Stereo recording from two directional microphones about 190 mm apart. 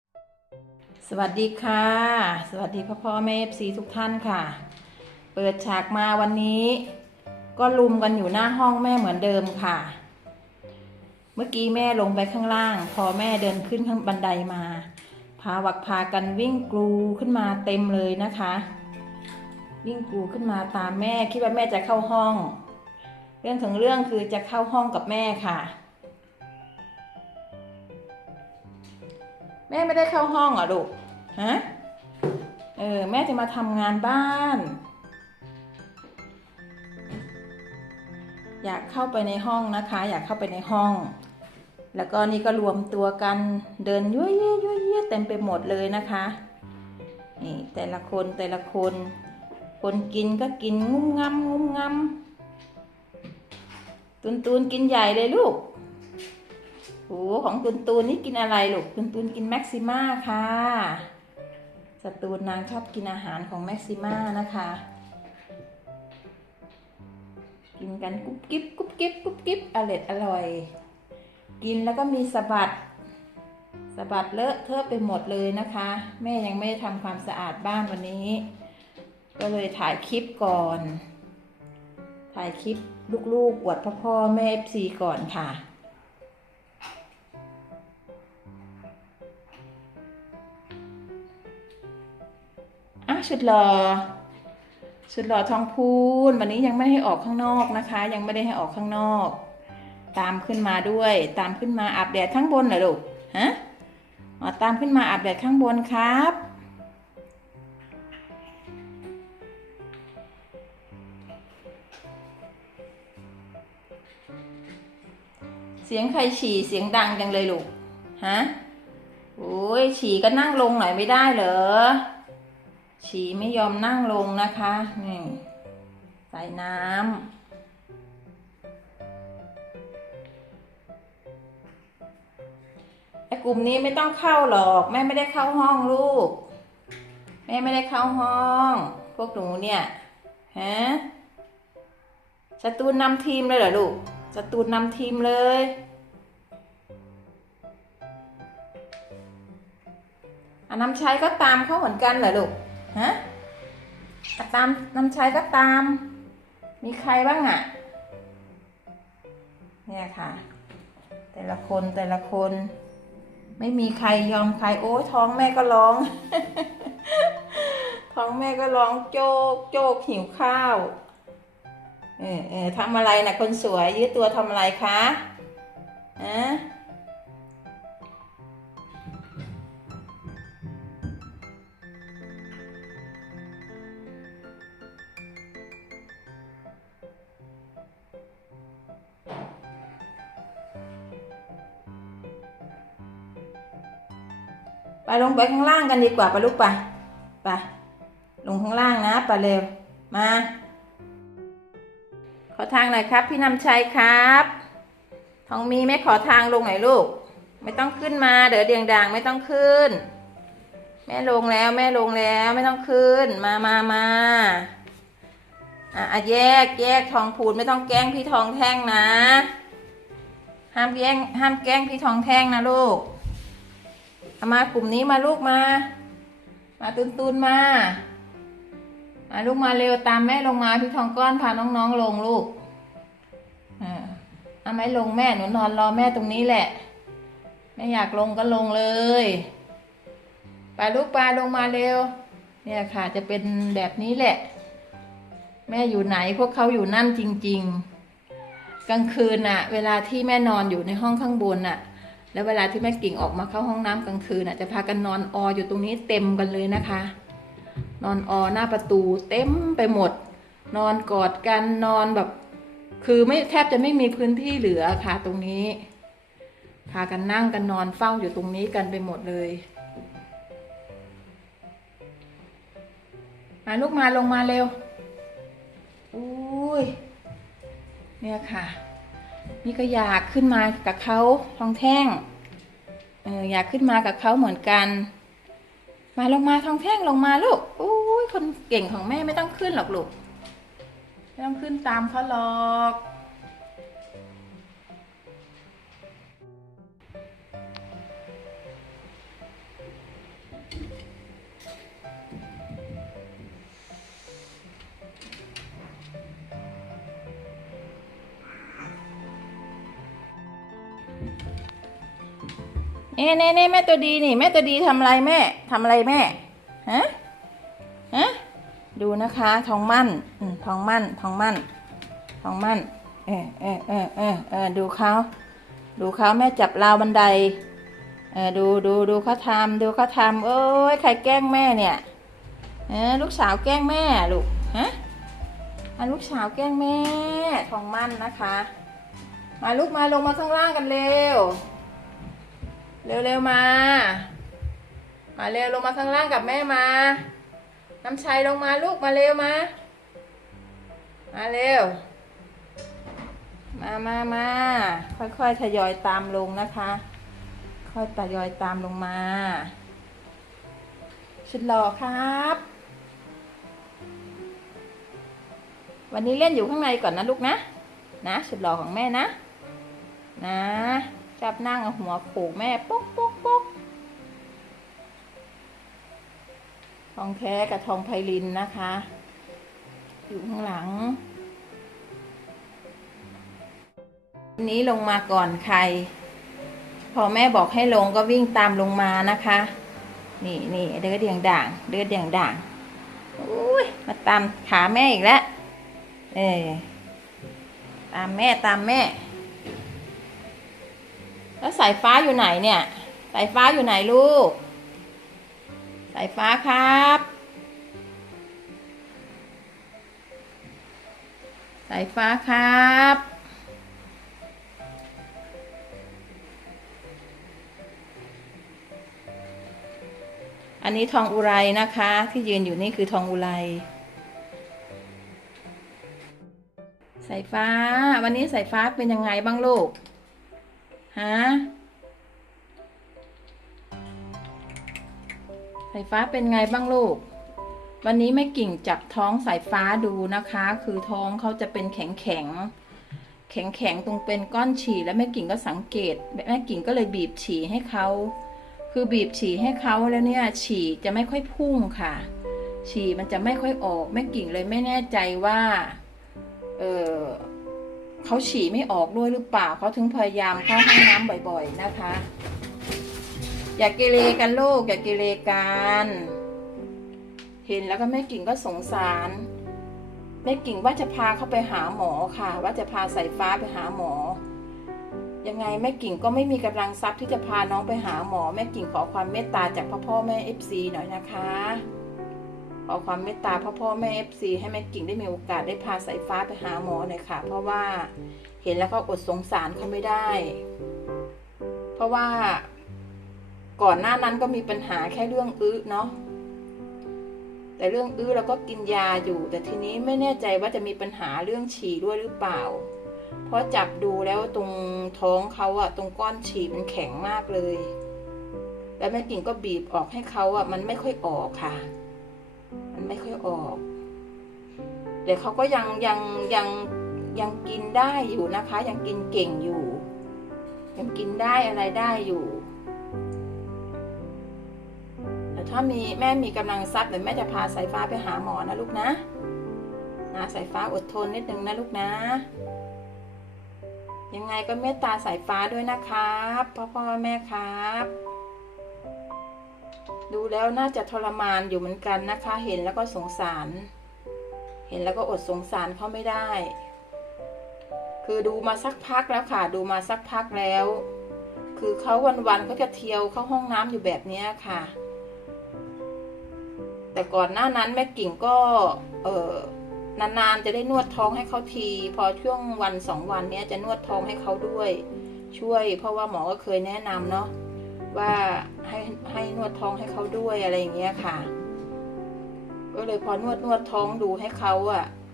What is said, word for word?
สวัสดีค่ะสวัสดีพ่อพ่อแม่เอฟซีทุกท่านค่ะเปิดฉากมาวันนี้ก็ลุมกันอยู่หน้าห้องแม่เหมือนเดิมค่ะเมื่อกี้แม่ลงไปข้างล่างพอแม่เดินขึ้นข้างบันไดมาพาวักพากันวิ่งกรูขึ้นมาเต็มเลยนะคะวิ่งกรูขึ้นมาตามแม่คิดว่าแม่จะเข้าห้องเรื่องถึงเรื่องคือจะเข้าห้องกับแม่ค่ะแม่ไม่ได้เข้าห้องเหรอลูกฮะเออแม่จะมาทำงานบ้านอยากเข้าไปในห้องนะคะอยากเข้าไปในห้องแล้วก็นี่ก็รวมตัวกันเดินยั่วเยี่ยยั่วเยี่ยเต็มไปหมดเลยนะคะนี่แต่ละคนแต่ละคนคนกินก็กินงุ้มงำงุ้มงำตุนตุนกินใหญ่เลยลูกโอ้ของตุนตุนนี่กินอะไรลูกตุนตุนกินแม็กซิม่าค่ะสตูนนางชอบกินอาหารของแม็กซิม่านะคะกินกันกุ๊บกิ๊บกุ๊บกิ๊บกุ๊บกิ๊บอร่อยอร่อยกินแล้วก็มีสะบัดสะบัดเลอะเทอะไปหมดเลยนะคะแม่ยังไม่ได้ทำความสะอาดบ้านวันนี้ก็เลยถ่ายคลิปก่อนถ่ายคลิปลูกๆอวดพ่อพ่อแม่เอฟซีก่อนค่ะอ่ะชุดหล่อชุดหล่อทองพูนวันนี้ยังไม่ให้ออกข้างนอกนะคะยังไม่ได้ให้ออกข้างนอกตามขึ้นมาด้วยตามขึ้นมาอาบแดดข้างบนเหรอลูกฮะอ๋อตามขึ้นมาอาบแดดข้างบนครับเสียงใครฉี่เสียงดังจังเลยลูกฮะโอ้ยฉี่ก็นั่งลงหน่อยไม่ได้เหรอฉี่ไม่ยอมนั่งลงนะคะนี่ใส่น้ำไอ้กลุ่มนี้ไม่ต้องเข้าหรอกแม่ไม่ได้เข้าห้องลูกแม่ไม่ได้เข้าห้องพวกหนูเนี่ยฮะสตูนนำทีมเลยเหรอลูกสตูนนำทีมเลยอ่ะน้ำชัยก็ตามเขาเหมือนกันเหรอลูกฮะตามน้ำชัยก็ตามมีใครบ้างอ่ะเนี่ยค่ะแต่ละคนแต่ละคนไม่มีใครยอมใครโอ้ท้องแม่ก็ร้อง ท้องแม่ก็ร้องโจกโจกหิวข้าวเออเออทำอะไรนะคนสวยยืดตัวทำอะไรคะฮะไปลงไปข้างล่างกันดีกว่าไปลูกไปไปลงข้างล่างนะไปเร็วมาขอทางหน่อยครับพี่นำชัยครับทองมีไม่ขอทางลงหน่อยลูกไม่ต้องขึ้นมาเดี๋ยวเดียงดังไม่ต้องขึ้นแม่ลงแล้วแม่ลงแล้วไม่ต้องขึ้นมามามาอ่ะแยกแยกทองพูนไม่ต้องแกล้งพี่ทองแท่งนะห้ามแย่งห้ามแกล้งพี่ทองแท่งนะลูกเอามากลุ่มนี้มาลูกมามาตุนตุนมามาลูกมาเร็วตามแม่ลงมาพี่ทองก้อนพาน้องๆลงลูกอ่าเอาไม่ลงแม่หนูนอนรอแม่ตรงนี้แหละแม่อยากลงก็ลงเลยไปลูกปลาลงมาเร็วเนี่ยค่ะจะเป็นแบบนี้แหละแม่อยู่ไหนพวกเขาอยู่นั่นจริงๆกลางคืนน่ะเวลาที่แม่นอนอยู่ในห้องข้างบนน่ะแล้วเวลาที่แม่กิ่งออกมาเข้าห้องน้ำกลางคืนน่ะจะพากันนอนอออยู่ตรงนี้เต็มกันเลยนะคะนอนออหน้าประตูเต็มไปหมดนอนกอดกันนอนแบบคือไม่แทบจะไม่มีพื้นที่เหลือค่ะตรงนี้พากันนั่งกันนอนเฝ้าอยู่ตรงนี้กันไปหมดเลยมาลูกมาลงมาเร็วอุ้ยเนี่ยค่ะนี่ก็อยากขึ้นมากับเขาทองแท่งเอออยากขึ้นมากับเขาเหมือนกันมาลงมาทองแท่งลงมาลูกโอ้ยคนเก่งของแม่ไม่ต้องขึ้นหรอกลูกไม่ต้องขึ้นตามเขาหรอก เน่เน่เน่แม่ตัวดีนี่แม่ตัวดีทำอะไรแม่ทำอะไรแม่ฮะฮะดูนะคะทองมั่นอืมทองมั่นทองมั่นทองมั่นเออเออเออเออเออดูเขาดูเขาแม่จับราวบันไดเออดูดูดูเขาทำดูเขาทำเอ้ยใครแกล้งแม่เนี่ยเออลูกสาวแกล้งแม่ลูกฮะอันลูกสาวแกล้งแม่ทองมั่นนะคะมาลูกมาลงมาข้างล่างกันเร็วเร็วเร็วมามาเร็วลงมาข้างล่างกับแม่มาน้ำชัยลงมาลูกมาเร็วมามาเร็วมามามาค่อยๆทยอยตามลงนะคะค่อยทยอยตามลงมาสุดหล่อครับวันนี้เล่นอยู่ข้างในก่อนนะลูกนะนะสุดหล่อของแม่นะนะชอบนั่งเอาหัวโขกแม่ปุ๊กปุ๊กปุ๊กทองแท้กับทองไพลินนะคะอยู่ข้างหลังวันนี้ลงมาก่อนใครพอแม่บอกให้ลงก็วิ่งตามลงมานะคะนี่นี่เดือดเดียงด่างเดือดเดียงด่างอุ้ยมาตามขาแม่อีกแล้วเออตามแม่ตามแม่แล้วสายฟ้าอยู่ไหนเนี่ยสายฟ้าอยู่ไหนลูกสายฟ้าครับสายฟ้าครับอันนี้ทองอุไรนะคะที่ยืนอยู่นี่คือทองอุไรสายฟ้าวันนี้สายฟ้าเป็นยังไงบ้างลูกฮะสายฟ้าเป็นไงบ้างลูกวันนี้แม่กิ่งจับท้องสายฟ้าดูนะคะคือท้องเขาจะเป็นแข็งแข็งแข็งแข็งตรงเป็นก้อนฉี่แล้วแม่กิ่งก็สังเกตแม่กิ่งก็เลยบีบฉี่ให้เขาคือบีบฉี่ให้เขาแล้วเนี่ยฉี่จะไม่ค่อยพุ่งค่ะฉี่มันจะไม่ค่อยออกแม่กิ่งเลยไม่แน่ใจว่าเออเขาฉี่ไม่ออกด้วยหรือเปล่าเขาถึงพยายามเข้าห้องน้ำบ่อยๆนะคะอย่าเกเรกันลูกอย่าเกเรกันเห็นแล้วก็แม่กิ่งก็สงสารแม่กิ่งว่าจะพาเขาไปหาหมอค่ะว่าจะพาสายฟ้าไปหาหมอยังไงแม่กิ่งก็ไม่มีกำลังทรัพย์ที่จะพาน้องไปหาหมอแม่กิ่งขอความเมตตาจากพ่อพ่อแม่เอฟซีหน่อยนะคะขอความเมตตาพ่อพ่อแม่เอฟซีให้แม่กิ่งได้มีโอกาสได้พาสายฟ้าไปหาหมอหน่อยค่ะเพราะว่าเห็นแล้วก็อดสงสารเขาไม่ได้เพราะว่าก่อนหน้านั้นก็มีปัญหาแค่เรื่องอื้อเนาะแต่เรื่องอื้อเราก็กินยาอยู่แต่ทีนี้ไม่แน่ใจว่าจะมีปัญหาเรื่องฉี่ด้วยหรือเปล่าเพราะจับดูแล้วตรงท้องเขาอะตรงก้อนฉี่มันแข็งมากเลยแล้วแม่กิ่งก็บีบออกให้เขาอะมันไม่ค่อยออกค่ะมันไม่ค่อยออกแต่เขาก็ยังยังยังยังกินได้อยู่นะคะยังกินเก่งอยู่ยังกินได้อะไรได้อยู่แต่ถ้ามีแม่มีกำลังทรัพย์เดี๋ยวแม่จะพาสายฟ้าไปหาหมอนะลูกนะนะสายฟ้าอดทนนิดนึงนะลูกนะยังไงก็เมตตาสายฟ้าด้วยนะครับพ่อพ่อแม่ครับดูแล้วน่าจะทรมานอยู่เหมือนกันนะคะเห็นแล้วก็สงสารเห็นแล้วก็อดสงสารเขาไม่ได้คือดูมาสักพักแล้วค่ะดูมาสักพักแล้วคือเขาวันๆเขาจะเที่ยวเข้าห้องน้ำอยู่แบบนี้ค่ะแต่ก่อนหน้านั้นแม่กิ่งก็เออนานๆจะได้นวดท้องให้เขาทีพอช่วงวันสองวันนี้จะนวดท้องให้เขาด้วยช่วยเพราะว่าหมอก็เคยแนะนำเนาะว่าให้ให้นวดท้องให้เขาด้วยอะไรอย่างเงี้ยค่ะก็เลยพอนวดนวดท้องดูให้เขาอะ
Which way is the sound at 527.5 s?
10° left (ahead or behind).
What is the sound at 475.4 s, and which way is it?
A woman's voice, 10° left (ahead or behind).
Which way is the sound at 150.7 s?
5° left (ahead or behind).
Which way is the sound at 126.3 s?
5° left (ahead or behind).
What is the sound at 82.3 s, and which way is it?
Speech, 10° left (ahead or behind).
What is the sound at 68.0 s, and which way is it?
A woman's voice, 10° left (ahead or behind).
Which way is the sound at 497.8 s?
5° left (ahead or behind).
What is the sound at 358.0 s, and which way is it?
A woman's voice, 10° left (ahead or behind).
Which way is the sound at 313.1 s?
Centre (ahead or behind).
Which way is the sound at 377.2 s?
10° left (ahead or behind).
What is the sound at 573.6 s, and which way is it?
A woman's voice, 5° left (ahead or behind).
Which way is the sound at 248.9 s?
Centre (ahead or behind).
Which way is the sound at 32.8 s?
10° left (ahead or behind).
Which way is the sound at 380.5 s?
10° left (ahead or behind).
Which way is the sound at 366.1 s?
10° left (ahead or behind).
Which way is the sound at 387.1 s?
5° left (ahead or behind).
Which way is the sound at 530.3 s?
5° left (ahead or behind).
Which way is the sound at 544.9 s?
5° left (ahead or behind).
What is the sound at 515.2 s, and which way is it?
Speech, 5° left (ahead or behind).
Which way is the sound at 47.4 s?
Centre (ahead or behind).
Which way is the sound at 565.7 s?
5° left (ahead or behind).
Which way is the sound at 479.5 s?
10° left (ahead or behind).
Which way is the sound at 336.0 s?
5° left (ahead or behind).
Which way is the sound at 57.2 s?
10° left (ahead or behind).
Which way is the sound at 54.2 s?
5° left (ahead or behind).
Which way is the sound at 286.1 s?
Centre (ahead or behind).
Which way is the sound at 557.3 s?
5° left (ahead or behind).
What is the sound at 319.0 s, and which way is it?
A woman's voice, 5° left (ahead or behind).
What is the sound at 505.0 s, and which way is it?
Speech, 5° left (ahead or behind).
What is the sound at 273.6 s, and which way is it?
A woman's voice, 5° right (ahead or behind).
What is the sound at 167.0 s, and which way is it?
Chuckle, 10° left (ahead or behind).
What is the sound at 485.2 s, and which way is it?
A woman's voice, 5° left (ahead or behind).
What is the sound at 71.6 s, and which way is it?
Speech, 15° left (ahead or behind).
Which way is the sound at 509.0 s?
5° left (ahead or behind).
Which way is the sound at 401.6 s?
Centre (ahead or behind).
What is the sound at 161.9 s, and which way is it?
A woman's voice, 10° left (ahead or behind).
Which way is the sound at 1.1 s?
5° left (ahead or behind).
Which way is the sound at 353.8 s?
5° left (ahead or behind).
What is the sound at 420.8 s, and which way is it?
A woman's voice, centre (ahead or behind).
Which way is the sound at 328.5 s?
5° left (ahead or behind).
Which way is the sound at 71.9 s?
10° left (ahead or behind).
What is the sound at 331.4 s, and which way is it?
A woman's voice, 10° left (ahead or behind).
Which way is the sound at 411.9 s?
Centre (ahead or behind).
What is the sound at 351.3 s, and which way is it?
A woman's voice, 5° right (ahead or behind).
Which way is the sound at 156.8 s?
15° left (ahead or behind).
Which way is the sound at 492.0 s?
5° left (ahead or behind).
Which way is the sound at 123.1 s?
10° left (ahead or behind).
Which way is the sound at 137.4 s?
10° left (ahead or behind).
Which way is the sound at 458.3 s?
5° left (ahead or behind).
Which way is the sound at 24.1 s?
5° left (ahead or behind).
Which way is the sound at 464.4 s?
5° left (ahead or behind).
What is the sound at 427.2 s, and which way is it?
A woman's voice, 5° left (ahead or behind).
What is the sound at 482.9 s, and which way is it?
A woman's voice, 10° left (ahead or behind).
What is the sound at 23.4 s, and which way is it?
A woman's voice, 5° left (ahead or behind).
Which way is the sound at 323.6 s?
5° left (ahead or behind).